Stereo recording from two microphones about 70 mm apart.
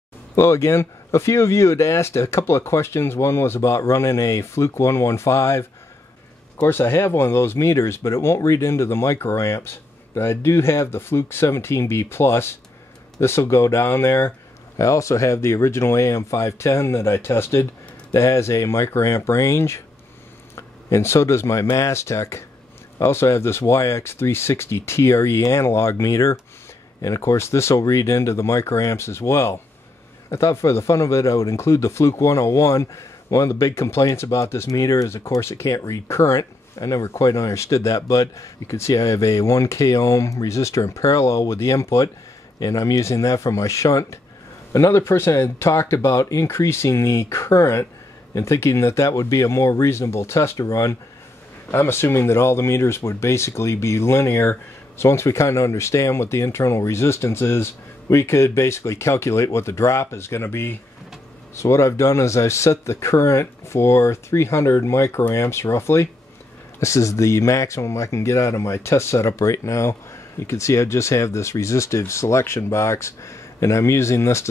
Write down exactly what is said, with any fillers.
Hello again. A few of you had asked a couple of questions. One was about running a Fluke one one five. Of course, I have one of those meters, but it won't read into the microamps. But I do have the Fluke seventeen B plus. This will go down there. I also have the original A M five ten that I tested that has a microamp range. And so does my Mastech. I also have this Y X three sixty T R E analog meter. And of course, this will read into the microamps as well. I thought for the fun of it I would include the Fluke one oh one. One of the big complaints about this meter is of course it can't read current. I never quite understood that, but you can see I have a one K ohm resistor in parallel with the input, and I'm using that for my shunt. Another person had talked about increasing the current and thinking that that would be a more reasonable test to run. I'm assuming that all the meters would basically be linear, so once we kind of understand what the internal resistance is, we could basically calculate what the drop is going to be. So what I've done is I've set the current for three hundred microamps roughly. This is the maximum I can get out of my test setup right now. You can see I just have this resistive selection box, and I'm using this to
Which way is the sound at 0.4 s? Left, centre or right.
Left.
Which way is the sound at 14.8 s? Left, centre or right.
Left.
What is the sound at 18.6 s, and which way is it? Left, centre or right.
Speech, left.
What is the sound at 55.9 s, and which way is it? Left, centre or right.
Speech, left.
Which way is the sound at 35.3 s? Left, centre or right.
Left.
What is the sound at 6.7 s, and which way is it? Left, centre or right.
Speech, left.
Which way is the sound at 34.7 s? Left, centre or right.
Left.